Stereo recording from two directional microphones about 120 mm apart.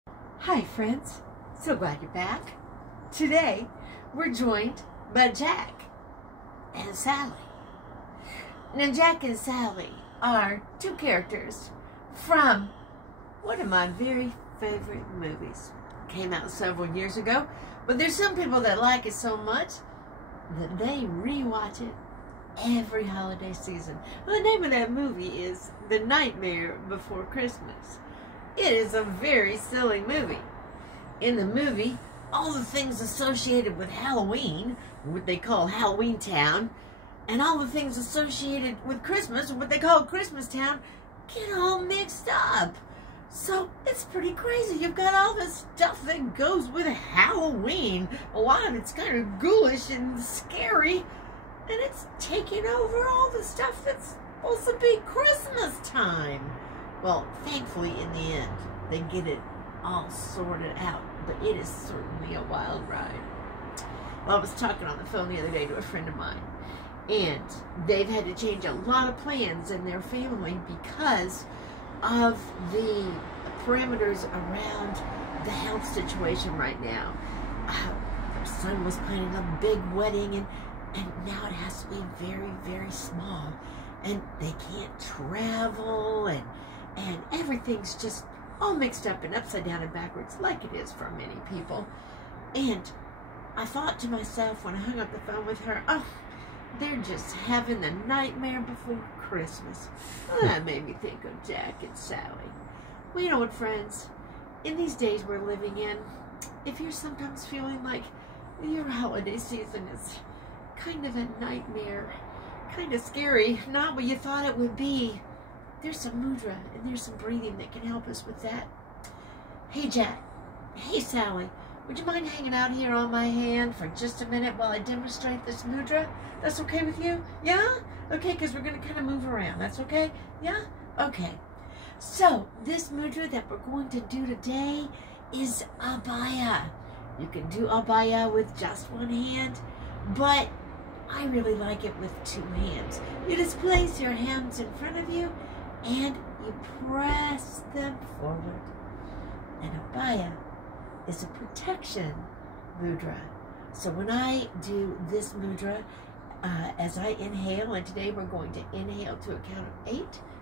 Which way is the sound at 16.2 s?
30° left (ahead or behind).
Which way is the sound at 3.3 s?
30° left (ahead or behind).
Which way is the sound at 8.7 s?
30° left (ahead or behind).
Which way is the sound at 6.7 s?
25° left (ahead or behind).